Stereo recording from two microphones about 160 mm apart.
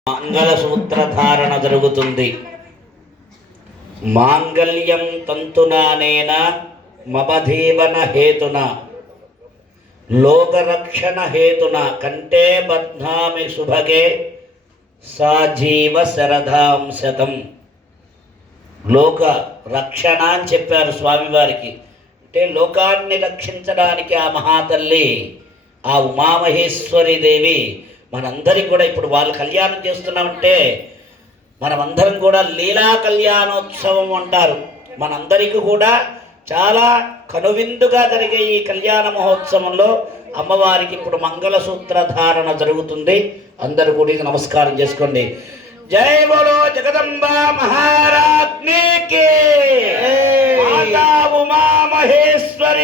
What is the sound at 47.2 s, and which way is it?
A man's voice, 15° right (ahead or behind).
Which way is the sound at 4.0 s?
10° right (ahead or behind).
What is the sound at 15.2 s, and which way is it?
A man's voice, 10° right (ahead or behind).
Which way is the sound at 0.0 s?
Centre (ahead or behind).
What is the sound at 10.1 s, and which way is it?
A man's voice, 15° right (ahead or behind).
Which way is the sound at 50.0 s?
15° right (ahead or behind).